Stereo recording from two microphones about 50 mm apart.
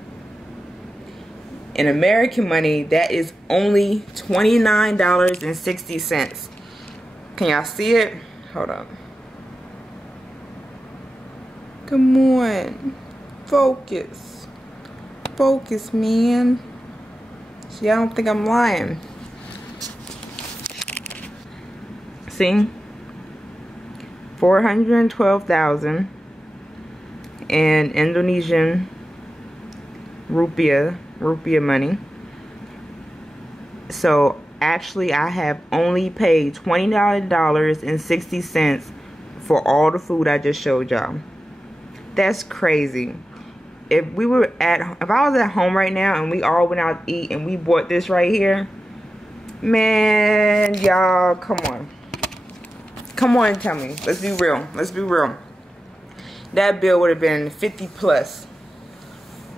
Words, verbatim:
In American money, that is only twenty-nine dollars and sixty cents. Can y'all see it? Hold on. Come on. Focus. Focus, man. See, I don't think I'm lying. See? four hundred twelve thousand. And Indonesian rupiah, rupiah money. So actually I have only paid twenty-nine dollars and sixty cents for all the food I just showed y'all. That's crazy. If we were at, if I was at home right now and we all went out to eat and we bought this right here, man, y'all, come on. Come on and tell me. Let's be real. Let's be real. That bill would have been fifty plus.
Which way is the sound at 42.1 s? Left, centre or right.
Centre.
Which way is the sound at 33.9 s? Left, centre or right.
Centre.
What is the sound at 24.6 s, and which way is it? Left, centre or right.
Speech, centre.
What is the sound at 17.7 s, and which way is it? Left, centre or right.
Speech, centre.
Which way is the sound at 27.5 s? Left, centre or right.
Centre.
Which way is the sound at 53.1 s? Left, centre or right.
Centre.